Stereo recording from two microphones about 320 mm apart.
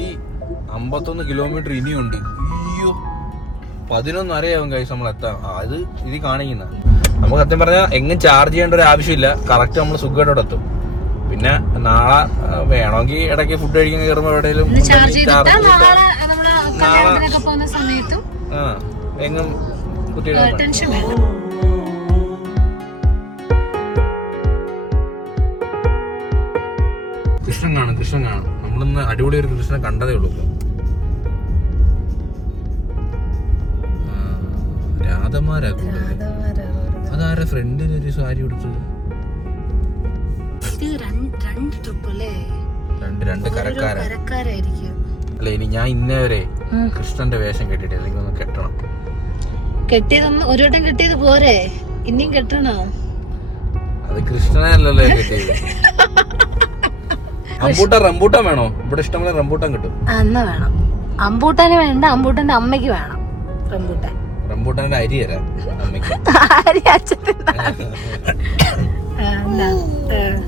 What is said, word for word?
അമ്പത്തൊന്ന് കിലോമീറ്റർ ഇനിയുണ്ട്. അയ്യോ, പതിനൊന്നരയാവും കഴിച്ച് നമ്മൾ എത്താം. അത് ഇത് കാണിക്കുന്ന നമുക്ക് സത്യം പറഞ്ഞാൽ എങ്ങും ചാർജ് ചെയ്യേണ്ട ഒരു ആവശ്യമില്ല. കറക്റ്റ് നമ്മൾ സുഖമായിട്ട് എത്തും. പിന്നെ നാളെ വേണമെങ്കിൽ ഇടയ്ക്ക് ഫുഡ് കഴിക്കുന്ന കയറുമ്പോൾ എവിടെയെങ്കിലും ആ എങ്ങും കുട്ടികൾ കൃഷ്ണൻ കാണും കൃഷ്ണൻ കാണും നമ്മളിന്ന് അടിപൊളി ഒരു കൃഷ്ണനെ കണ്ടതേ ഉള്ളൂ. രാധമാരാ കൂടുതൽ. അതാരെ ഫ്രണ്ടിൽ ഒരു സാരി കൊടുത്തത്? രണ്ട് രണ്ട് കരക്കാരായിരിക്കും. അല്ല, ഇനി ഞാൻ ഇന്നേവരെ കൃഷ്ണന്റെ വേഷം കെട്ടിട്ട് ഒന്ന് കെട്ടണം. കെട്ടിയതൊന്നും ഒരു വട്ടം കെട്ടിയത് പോരെ, ഇനിയും കെട്ടണോ? അത് കൃഷ്ണനല്ലല്ലോ കെട്ടിയത്. അമ്പൂട്ടാൻ റംബൂട്ടാൻ വേണോ? ഇവിടെ ഇഷ്ടംപോലെ റംബൂട്ടാൻ കിട്ടും. എന്നാ വേണം. അമ്പൂട്ടാന് വേണ്ട, അമ്പൂട്ടാന്റെ അമ്മയ്ക്ക് വേണം റംബൂട്ടാൻ. റംബൂട്ടാന്റെ അരി തരാം അമ്മയ്ക്ക്. അരി അച്ഛൻ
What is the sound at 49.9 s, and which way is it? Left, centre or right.
Speech, centre.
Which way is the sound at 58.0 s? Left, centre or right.
Left.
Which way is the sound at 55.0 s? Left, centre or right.
Right.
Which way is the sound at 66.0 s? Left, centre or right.
Centre.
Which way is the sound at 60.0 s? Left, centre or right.
Centre.